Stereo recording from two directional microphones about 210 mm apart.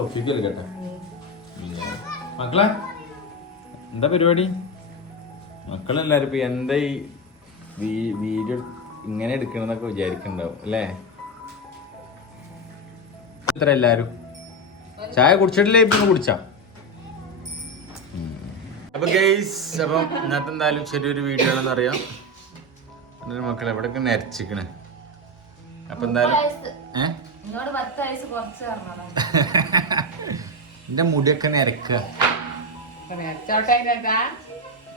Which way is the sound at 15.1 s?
5° left (ahead or behind).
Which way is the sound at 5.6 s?
30° left (ahead or behind).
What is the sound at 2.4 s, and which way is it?
Speech, 30° left (ahead or behind).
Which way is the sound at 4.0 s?
30° left (ahead or behind).